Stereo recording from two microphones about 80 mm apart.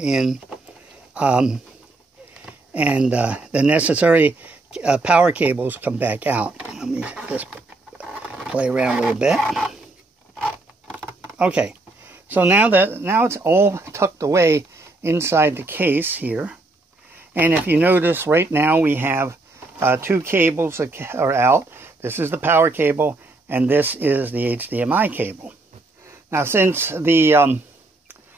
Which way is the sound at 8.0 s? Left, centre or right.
Centre.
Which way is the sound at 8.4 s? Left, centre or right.
Centre.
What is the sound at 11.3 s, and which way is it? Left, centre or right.
Speech, centre.